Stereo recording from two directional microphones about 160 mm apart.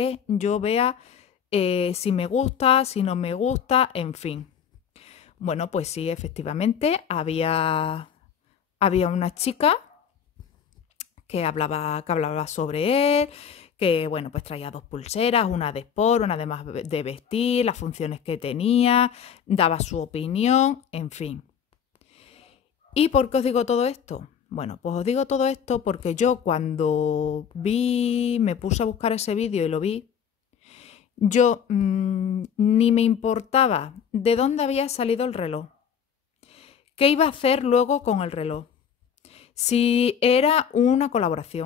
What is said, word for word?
yo vea eh, si me gusta, si no me gusta, en fin. Bueno, pues sí, efectivamente, había, había una chica que hablaba, que hablaba sobre él, que bueno, pues traía dos pulseras, una de sport, una de más de vestir, las funciones que tenía, daba su opinión, en fin. ¿Y por qué os digo todo esto? Bueno, pues os digo todo esto porque yo cuando vi, me puse a buscar ese vídeo y lo vi, yo mmm, ni me importaba de dónde había salido el reloj, qué iba a hacer luego con el reloj, si era una colaboración.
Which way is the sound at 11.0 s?
40° left (ahead or behind).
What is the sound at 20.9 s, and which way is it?
A woman's voice, 40° left (ahead or behind).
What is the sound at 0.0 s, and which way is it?
Speech, 45° left (ahead or behind).